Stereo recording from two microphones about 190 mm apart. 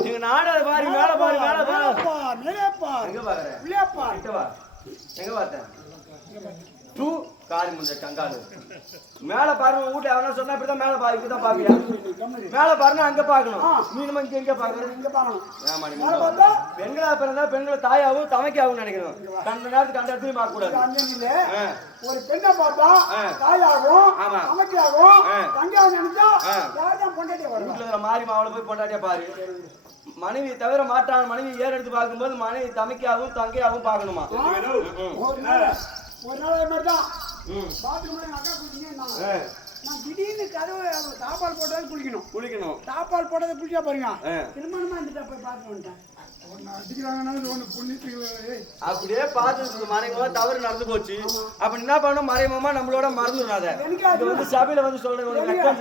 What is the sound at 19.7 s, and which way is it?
A man's voice, centre (ahead or behind).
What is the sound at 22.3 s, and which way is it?
Speech, 20° right (ahead or behind).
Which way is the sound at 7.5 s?
Centre (ahead or behind).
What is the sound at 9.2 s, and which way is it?
A man's voice, 10° left (ahead or behind).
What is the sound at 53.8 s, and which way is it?
Speech, 20° right (ahead or behind).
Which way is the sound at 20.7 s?
20° right (ahead or behind).